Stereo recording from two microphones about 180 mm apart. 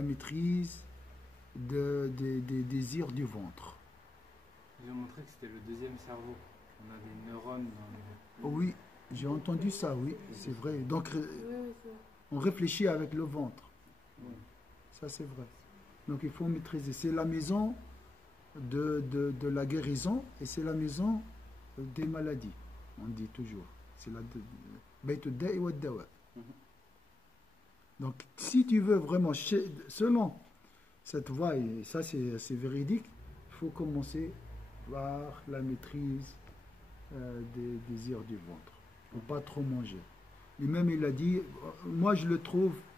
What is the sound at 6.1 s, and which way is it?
Speech, 20° right (ahead or behind).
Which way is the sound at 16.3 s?
10° left (ahead or behind).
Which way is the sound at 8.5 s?
10° left (ahead or behind).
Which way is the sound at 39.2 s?
10° left (ahead or behind).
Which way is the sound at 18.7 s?
10° left (ahead or behind).